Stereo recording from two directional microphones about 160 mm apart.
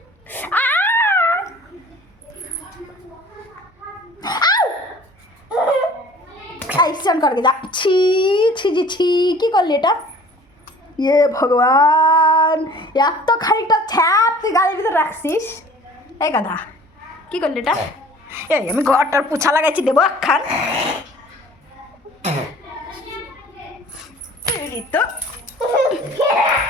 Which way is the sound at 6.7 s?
25° left (ahead or behind).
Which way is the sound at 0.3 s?
10° left (ahead or behind).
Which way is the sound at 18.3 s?
15° right (ahead or behind).